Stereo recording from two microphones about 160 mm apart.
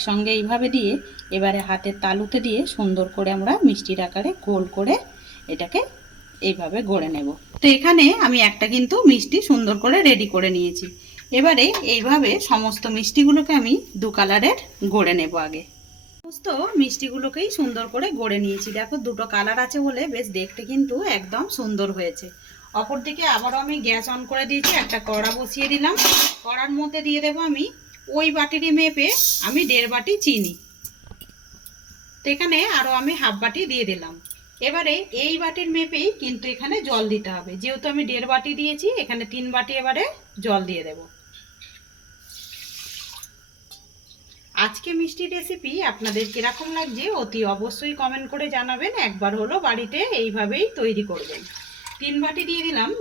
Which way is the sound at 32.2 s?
55° right (ahead or behind).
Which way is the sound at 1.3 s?
30° right (ahead or behind).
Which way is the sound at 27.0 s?
65° right (ahead or behind).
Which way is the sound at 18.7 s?
45° right (ahead or behind).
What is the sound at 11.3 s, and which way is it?
Speech, 45° right (ahead or behind).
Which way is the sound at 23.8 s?
65° right (ahead or behind).